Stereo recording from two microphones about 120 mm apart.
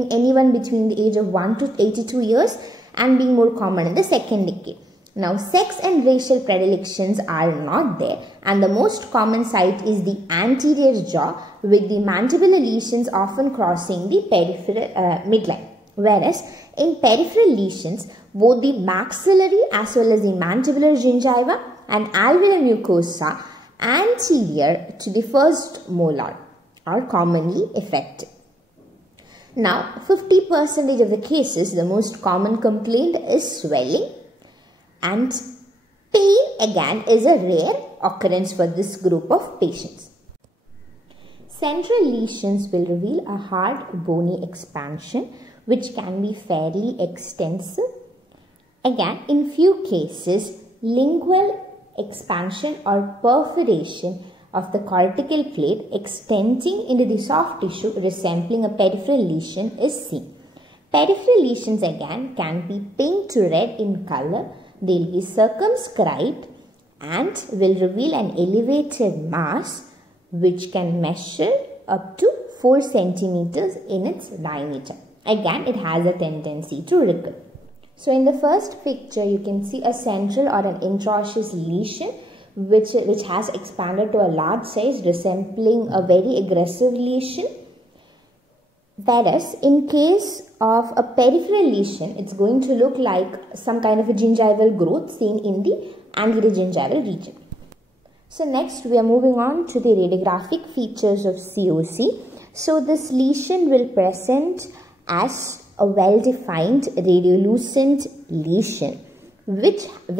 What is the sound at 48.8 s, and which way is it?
A woman's voice, 40° right (ahead or behind).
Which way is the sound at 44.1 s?
40° right (ahead or behind).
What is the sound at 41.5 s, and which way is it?
A woman's voice, 40° right (ahead or behind).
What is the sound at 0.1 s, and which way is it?
A woman's voice, 35° right (ahead or behind).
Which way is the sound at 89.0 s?
35° right (ahead or behind).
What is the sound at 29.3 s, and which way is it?
A woman's voice, 35° right (ahead or behind).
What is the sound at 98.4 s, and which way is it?
A woman's voice, 35° right (ahead or behind).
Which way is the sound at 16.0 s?
30° right (ahead or behind).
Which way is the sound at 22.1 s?
35° right (ahead or behind).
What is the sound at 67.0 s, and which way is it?
A woman's voice, 40° right (ahead or behind).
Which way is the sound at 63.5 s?
40° right (ahead or behind).